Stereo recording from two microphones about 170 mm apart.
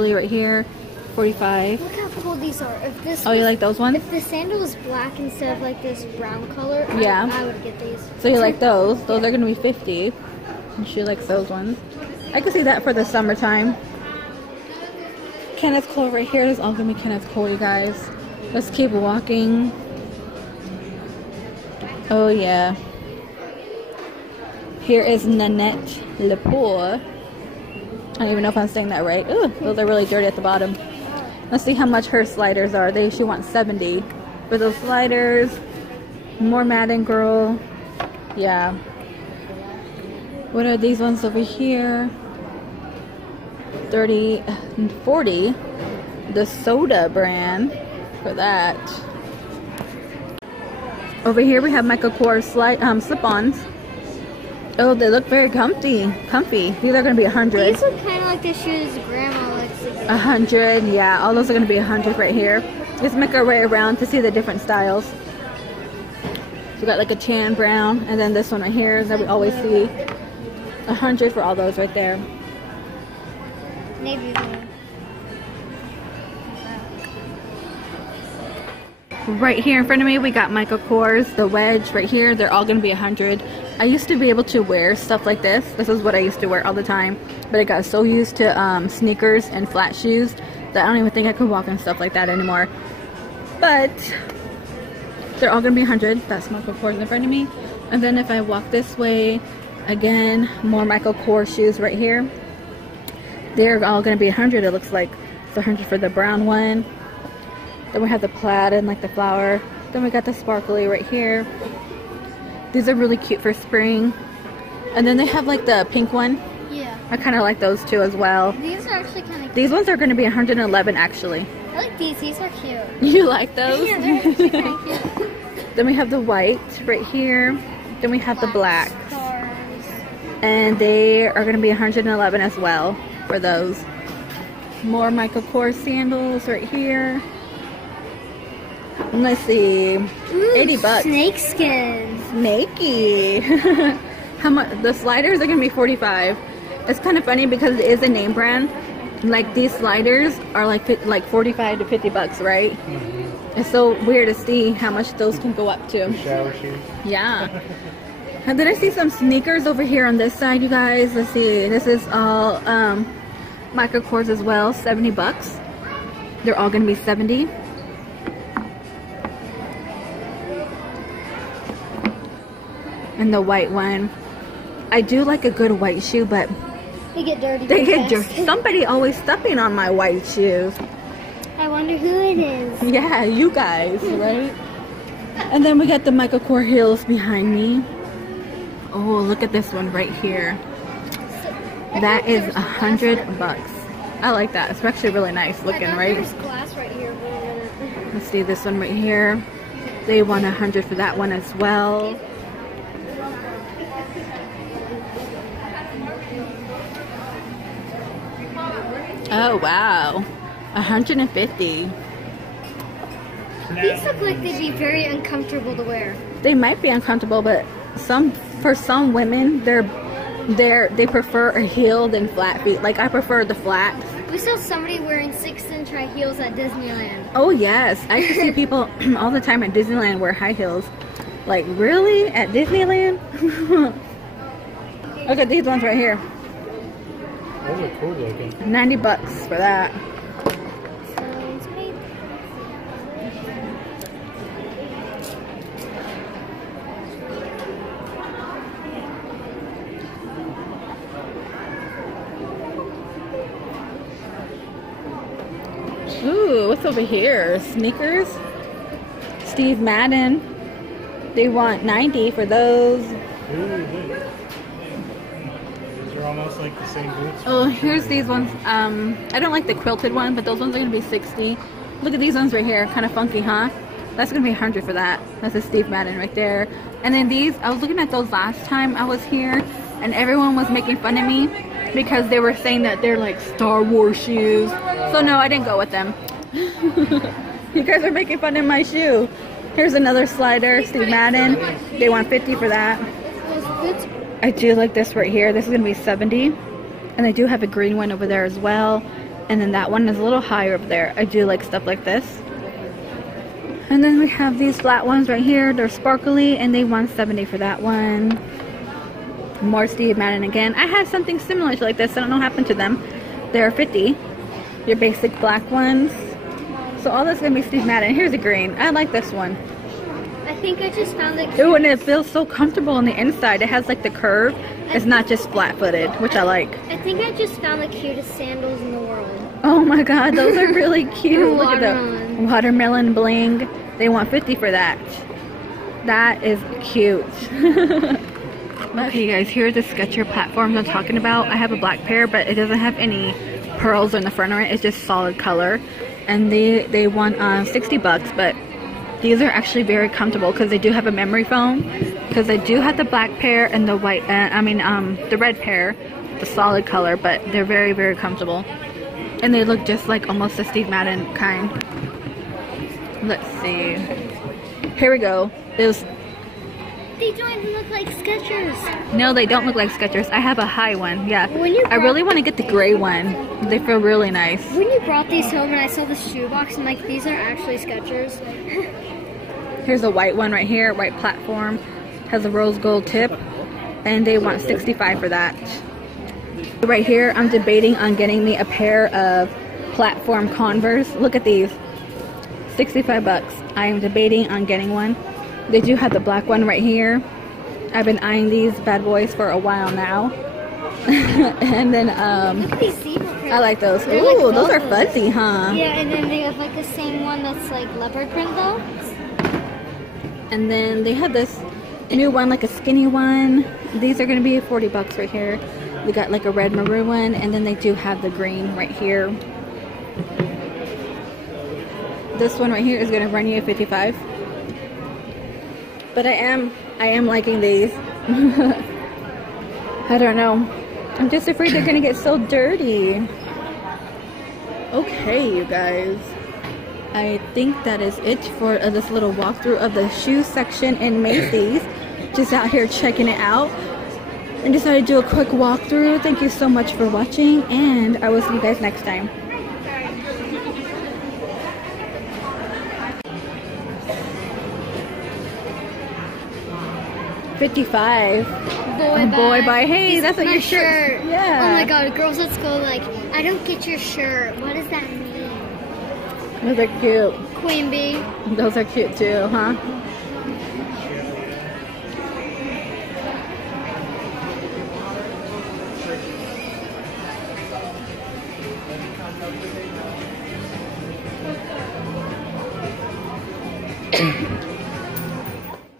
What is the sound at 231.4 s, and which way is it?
Speech, 10° left (ahead or behind).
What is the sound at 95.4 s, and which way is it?
Speech, 20° left (ahead or behind).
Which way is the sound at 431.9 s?
15° left (ahead or behind).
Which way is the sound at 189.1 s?
15° left (ahead or behind).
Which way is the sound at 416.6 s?
20° left (ahead or behind).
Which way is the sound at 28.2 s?
25° left (ahead or behind).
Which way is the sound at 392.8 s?
10° left (ahead or behind).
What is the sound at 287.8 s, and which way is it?
A woman's voice, 10° left (ahead or behind).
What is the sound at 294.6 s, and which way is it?
A woman's voice, 10° left (ahead or behind).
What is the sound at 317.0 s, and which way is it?
Speech, 15° left (ahead or behind).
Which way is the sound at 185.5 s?
35° left (ahead or behind).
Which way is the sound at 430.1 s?
75° left (ahead or behind).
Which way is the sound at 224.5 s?
50° left (ahead or behind).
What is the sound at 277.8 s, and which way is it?
A woman's voice, 15° left (ahead or behind).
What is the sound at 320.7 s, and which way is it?
A woman's voice, 50° right (ahead or behind).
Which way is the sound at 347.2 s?
20° left (ahead or behind).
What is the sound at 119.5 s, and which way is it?
Speech, 10° left (ahead or behind).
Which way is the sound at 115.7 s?
25° left (ahead or behind).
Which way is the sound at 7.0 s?
25° left (ahead or behind).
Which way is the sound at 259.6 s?
25° left (ahead or behind).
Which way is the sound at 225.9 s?
60° left (ahead or behind).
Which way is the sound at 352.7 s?
15° left (ahead or behind).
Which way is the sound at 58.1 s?
65° right (ahead or behind).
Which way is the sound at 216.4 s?
20° left (ahead or behind).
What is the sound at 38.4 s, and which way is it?
A woman's voice, 25° left (ahead or behind).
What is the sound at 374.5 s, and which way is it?
A woman's voice, 60° left (ahead or behind).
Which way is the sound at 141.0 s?
65° left (ahead or behind).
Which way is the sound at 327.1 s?
50° right (ahead or behind).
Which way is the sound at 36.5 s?
20° left (ahead or behind).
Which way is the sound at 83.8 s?
25° left (ahead or behind).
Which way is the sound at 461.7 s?
55° left (ahead or behind).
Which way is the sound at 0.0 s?
25° left (ahead or behind).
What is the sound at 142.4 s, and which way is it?
A woman's voice, 15° left (ahead or behind).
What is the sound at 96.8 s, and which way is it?
A woman's voice, 35° left (ahead or behind).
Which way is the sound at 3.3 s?
30° left (ahead or behind).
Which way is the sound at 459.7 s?
15° left (ahead or behind).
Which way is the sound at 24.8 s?
40° left (ahead or behind).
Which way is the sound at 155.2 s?
30° left (ahead or behind).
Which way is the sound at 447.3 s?
25° left (ahead or behind).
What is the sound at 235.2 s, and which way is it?
Speech, 20° left (ahead or behind).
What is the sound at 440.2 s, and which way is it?
Speech, 15° left (ahead or behind).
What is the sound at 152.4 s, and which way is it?
A woman's voice, 20° left (ahead or behind).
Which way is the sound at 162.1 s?
20° left (ahead or behind).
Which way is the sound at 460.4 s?
55° left (ahead or behind).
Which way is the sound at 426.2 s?
20° left (ahead or behind).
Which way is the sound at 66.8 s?
20° left (ahead or behind).